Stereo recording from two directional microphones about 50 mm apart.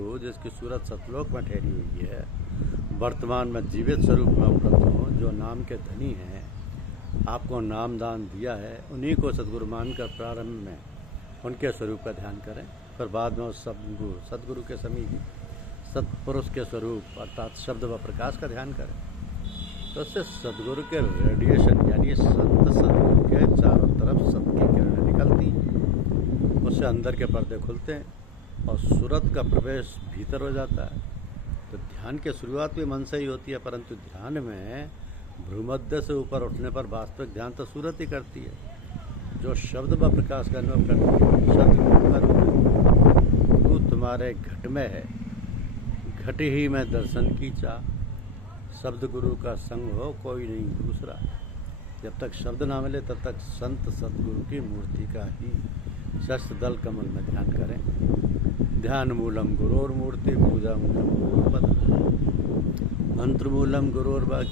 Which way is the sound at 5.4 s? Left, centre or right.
Right.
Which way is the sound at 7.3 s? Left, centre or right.
Right.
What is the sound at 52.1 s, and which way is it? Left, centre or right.
Speech, right.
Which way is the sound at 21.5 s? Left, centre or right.
Right.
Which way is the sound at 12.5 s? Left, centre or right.
Centre.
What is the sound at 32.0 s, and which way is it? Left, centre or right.
A man's voice, centre.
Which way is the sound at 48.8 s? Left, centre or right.
Right.